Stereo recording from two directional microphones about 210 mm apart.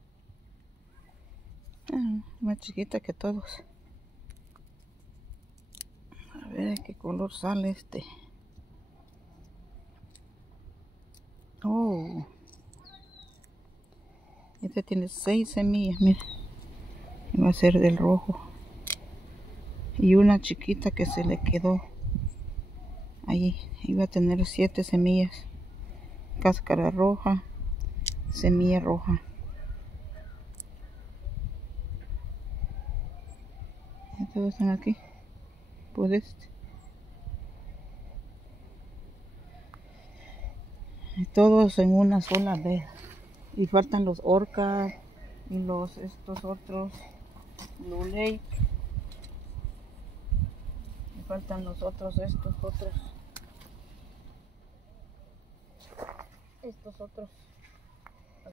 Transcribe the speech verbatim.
Ah, más chiquita que todos. A ver qué color sale este. Oh, este tiene seis semillas, mira. Va a ser del rojo. Y una chiquita que se le quedó ahí. Iba a tener siete semillas. Cáscara roja, semilla roja. ¿Y todos están aquí? Pues este. Todos en una sola vez. Y faltan los orcas y los estos otros luley. Y faltan los otros estos otros. Estos otros.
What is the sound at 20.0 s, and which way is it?
Speech, centre (ahead or behind).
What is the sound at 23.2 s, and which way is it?
Speech, centre (ahead or behind).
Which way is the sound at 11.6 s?
Centre (ahead or behind).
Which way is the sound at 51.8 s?
15° right (ahead or behind).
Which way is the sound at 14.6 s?
Centre (ahead or behind).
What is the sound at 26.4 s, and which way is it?
Speech, centre (ahead or behind).